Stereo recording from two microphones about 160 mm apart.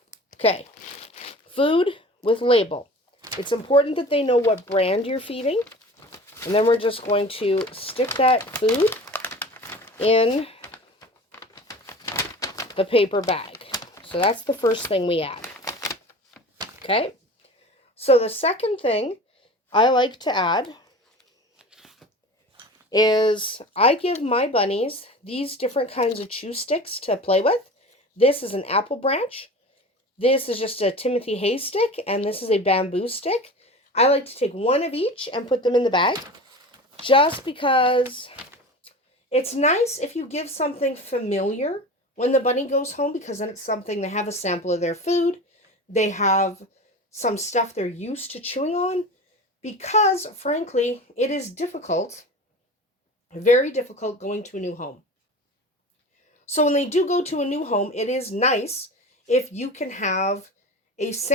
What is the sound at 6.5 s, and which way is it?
Speech, 35° left (ahead or behind).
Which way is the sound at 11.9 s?
20° left (ahead or behind).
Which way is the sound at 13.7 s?
25° left (ahead or behind).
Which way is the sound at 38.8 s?
35° left (ahead or behind).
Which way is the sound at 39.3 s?
40° left (ahead or behind).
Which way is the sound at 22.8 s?
25° left (ahead or behind).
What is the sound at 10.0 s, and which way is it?
Speech, 35° left (ahead or behind).